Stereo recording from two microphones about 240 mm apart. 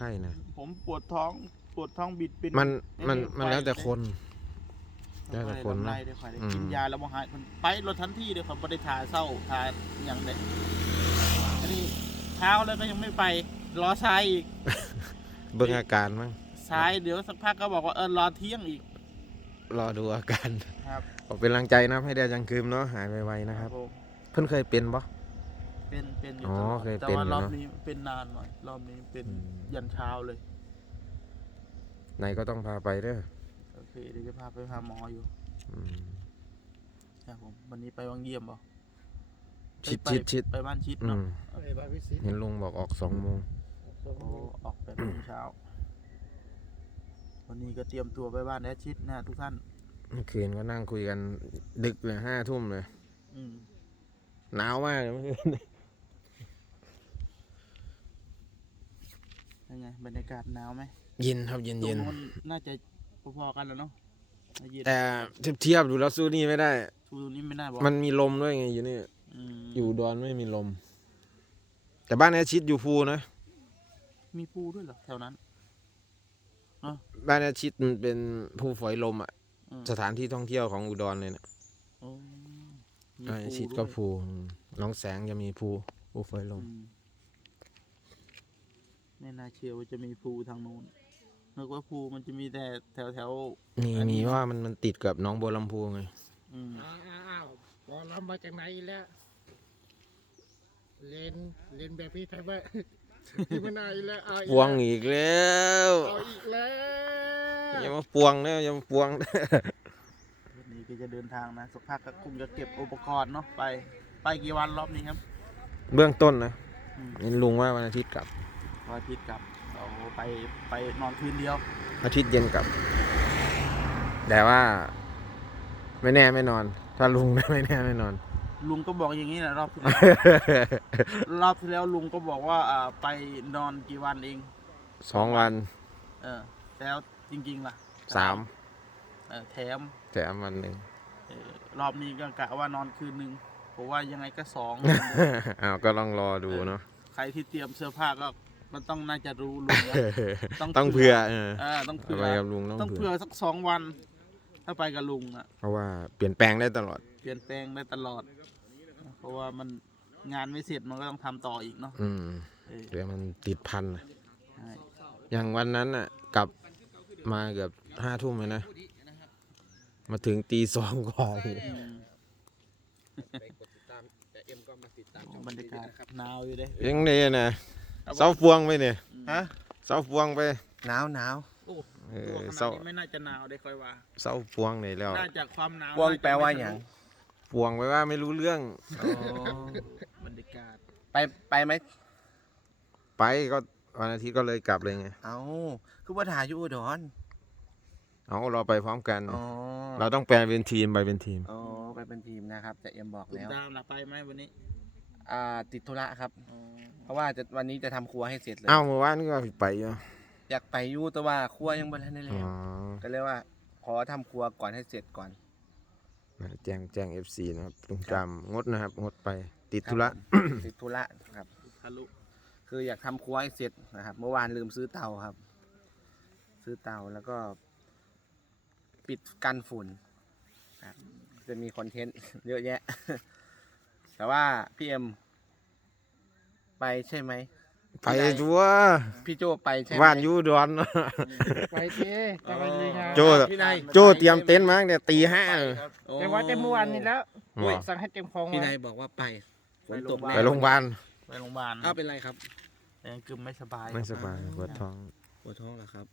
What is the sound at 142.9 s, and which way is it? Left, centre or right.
Speech, right.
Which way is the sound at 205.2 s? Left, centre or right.
Centre.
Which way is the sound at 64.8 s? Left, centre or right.
Centre.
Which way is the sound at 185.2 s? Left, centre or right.
Right.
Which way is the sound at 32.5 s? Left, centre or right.
Centre.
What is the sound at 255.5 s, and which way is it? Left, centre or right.
Speech, left.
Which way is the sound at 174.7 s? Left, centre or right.
Left.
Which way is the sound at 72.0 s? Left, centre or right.
Centre.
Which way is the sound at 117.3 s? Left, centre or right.
Centre.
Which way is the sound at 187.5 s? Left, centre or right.
Centre.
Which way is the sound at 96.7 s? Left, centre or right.
Right.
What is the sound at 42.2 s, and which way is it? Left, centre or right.
Speech, centre.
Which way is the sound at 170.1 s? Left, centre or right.
Centre.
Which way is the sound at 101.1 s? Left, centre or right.
Right.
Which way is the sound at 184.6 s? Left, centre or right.
Centre.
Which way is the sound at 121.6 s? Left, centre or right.
Left.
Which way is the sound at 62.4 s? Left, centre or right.
Right.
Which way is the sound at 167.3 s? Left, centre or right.
Centre.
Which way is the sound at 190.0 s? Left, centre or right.
Right.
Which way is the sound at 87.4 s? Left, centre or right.
Right.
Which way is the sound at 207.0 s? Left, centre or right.
Centre.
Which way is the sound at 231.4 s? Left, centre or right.
Centre.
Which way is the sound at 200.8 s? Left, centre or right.
Centre.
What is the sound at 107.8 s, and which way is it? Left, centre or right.
Speech, centre.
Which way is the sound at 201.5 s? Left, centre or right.
Centre.